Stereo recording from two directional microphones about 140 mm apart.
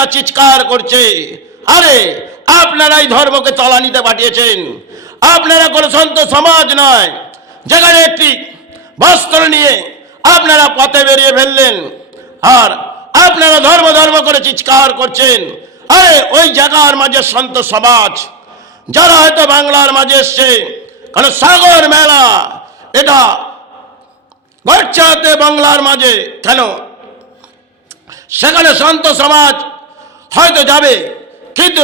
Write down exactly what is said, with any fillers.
চিৎকার করছে, আরে আপনারাই ধর্মকে তলানিতে পাঠিয়েছেন, আপনারা কোনো সন্ত সমাজ নয়। যেখানে একটি বস্ত্র নিয়ে আপনারা পথে বেরিয়ে ফেললেন আর আপনারা ধর্ম ধর্ম করে চিৎকার করছেন, আরে ওই জায়গার মাঝে সন্ত সমাজ যারা হয়তো বাংলার মাঝে এসছে কারণ সাগর মেলা এটা ঘটছে বাংলার মাঝে, কেন সেখানে সন্ত সমাজ হয়তো যাবে, কিন্তু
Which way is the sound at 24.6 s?
20° right (ahead or behind).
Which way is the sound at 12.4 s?
20° right (ahead or behind).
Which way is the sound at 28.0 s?
20° right (ahead or behind).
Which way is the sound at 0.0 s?
15° right (ahead or behind).